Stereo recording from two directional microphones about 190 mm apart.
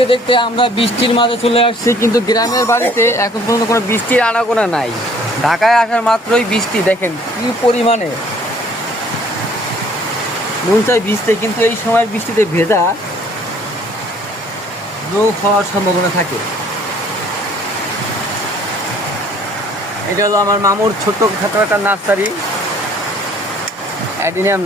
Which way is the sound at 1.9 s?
15° left (ahead or behind).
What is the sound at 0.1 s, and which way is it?
Speech, 25° left (ahead or behind).